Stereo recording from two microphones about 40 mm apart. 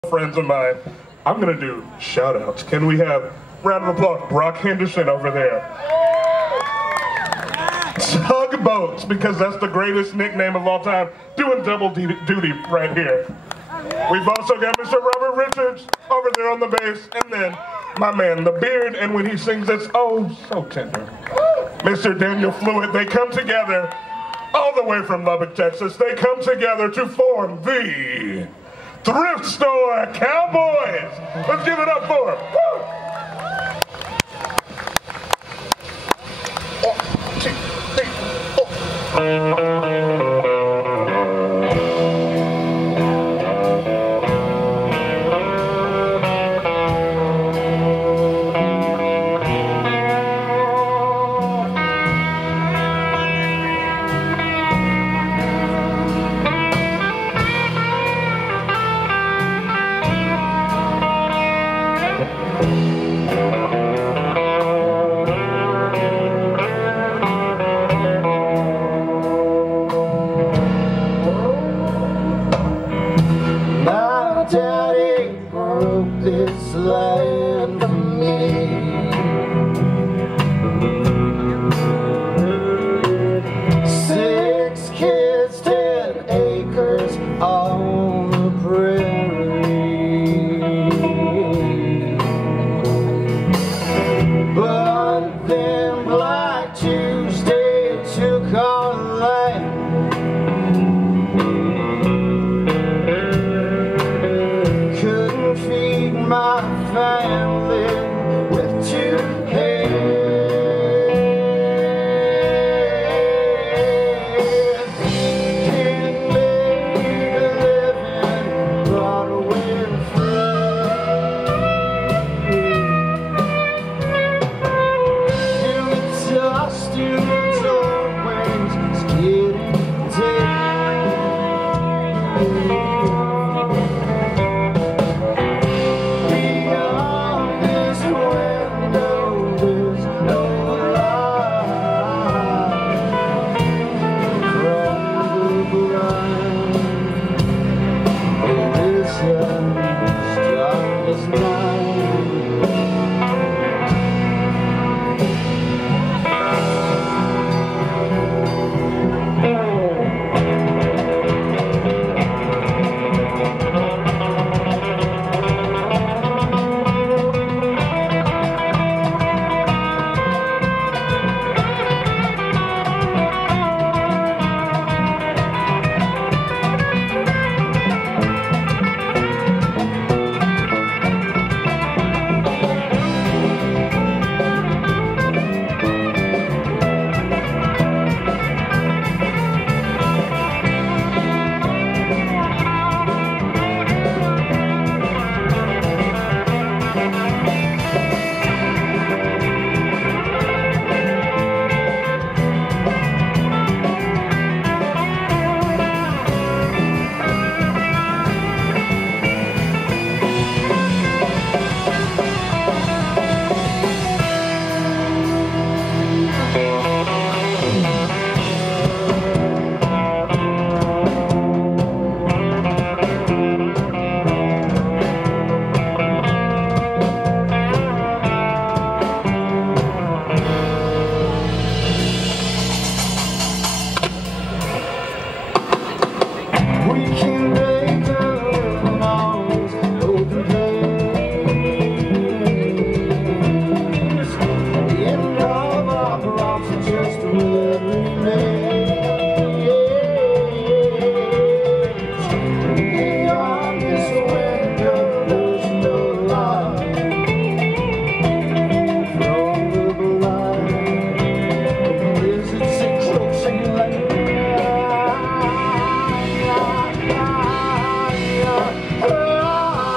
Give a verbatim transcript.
friends of mine. I'm gonna do shout outs. Can we have a round of applause? Brock Henderson over there. Tugboats, because that's the greatest nickname of all time, doing double duty right here. We've also got Mister Robert Richards over there on the bass, and then my man, the beard, and when he sings it's oh so tender, Mister Daniel Fluid. They come together all the way from Lubbock, Texas. They come together to form the Thrift Store Cowboys. Let's give it up for them. Woo! One, two, three, four. This land for me. Six kids, ten acres on the prairie. But then Black Tuesday took our land. My family with two hands. Can't make a living Broadway free. In the dust, in the doorways, it's getting dead.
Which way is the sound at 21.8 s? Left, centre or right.
Left.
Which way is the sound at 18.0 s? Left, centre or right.
Left.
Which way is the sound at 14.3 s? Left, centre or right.
Left.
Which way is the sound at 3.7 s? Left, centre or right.
Centre.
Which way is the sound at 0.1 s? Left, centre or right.
Centre.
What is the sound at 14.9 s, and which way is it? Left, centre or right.
Speech, centre.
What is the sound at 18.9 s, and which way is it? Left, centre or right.
A man's voice, centre.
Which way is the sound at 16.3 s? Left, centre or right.
Centre.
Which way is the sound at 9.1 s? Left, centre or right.
Centre.